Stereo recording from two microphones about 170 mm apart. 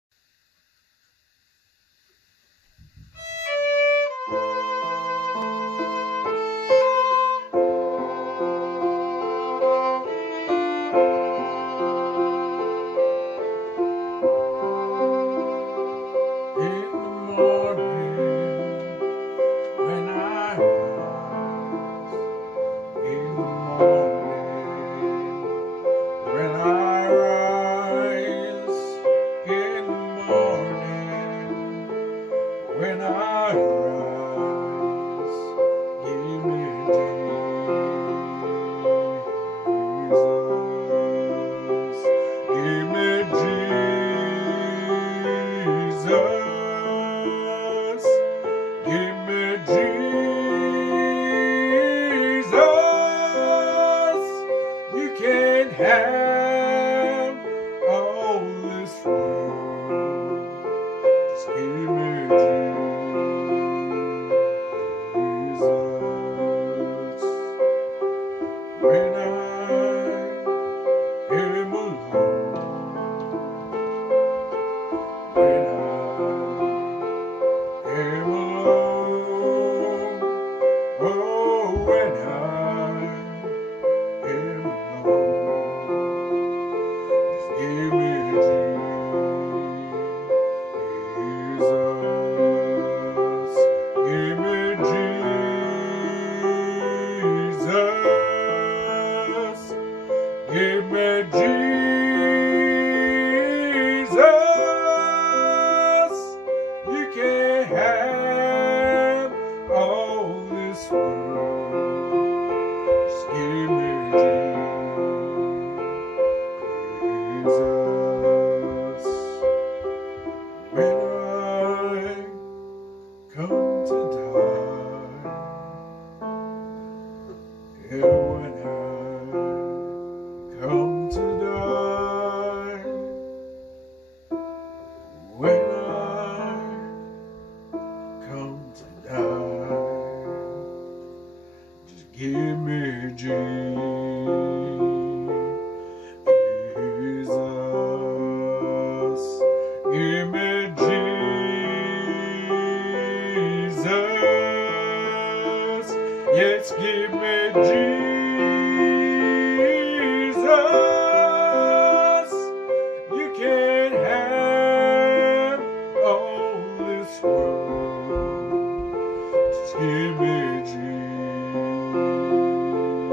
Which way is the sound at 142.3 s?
5° left (ahead or behind).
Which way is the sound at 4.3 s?
15° left (ahead or behind).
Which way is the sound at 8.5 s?
15° left (ahead or behind).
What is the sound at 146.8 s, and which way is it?
Music, 5° left (ahead or behind).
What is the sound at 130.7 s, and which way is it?
Music, 5° left (ahead or behind).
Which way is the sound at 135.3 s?
5° left (ahead or behind).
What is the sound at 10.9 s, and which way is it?
Music, 5° left (ahead or behind).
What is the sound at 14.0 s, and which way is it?
Music, 20° left (ahead or behind).